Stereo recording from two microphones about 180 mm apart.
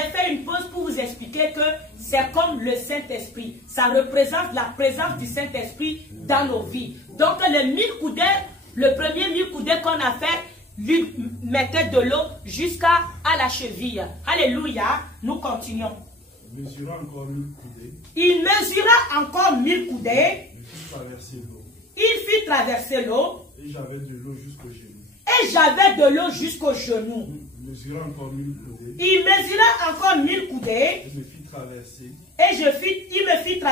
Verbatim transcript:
fait une pause pour vous expliquer que c'est comme le Saint-Esprit. Ça représente la présence du Saint-Esprit dans nos vies. Donc les mille coudées, le premier mille coudées qu'on a fait, lui mettait de l'eau jusqu'à à la cheville. Alléluia. Nous continuons. Il mesura encore mille coudées. Il mesura encore mille coudées. Il fit traverser l'eau. Il fit traverser l'eau. Et j'avais de l'eau jusqu'au genou. Et j'avais de l'eau jusqu'au genou. Il mesura encore mille coudées. Il mesura encore mille coudées. Et me fit traverser. Et je fis, il me fit traverser.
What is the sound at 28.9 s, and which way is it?
A woman's voice, 15° left (ahead or behind).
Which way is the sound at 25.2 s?
20° left (ahead or behind).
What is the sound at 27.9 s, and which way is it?
A man's voice, 35° left (ahead or behind).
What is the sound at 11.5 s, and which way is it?
A woman's voice, 5° left (ahead or behind).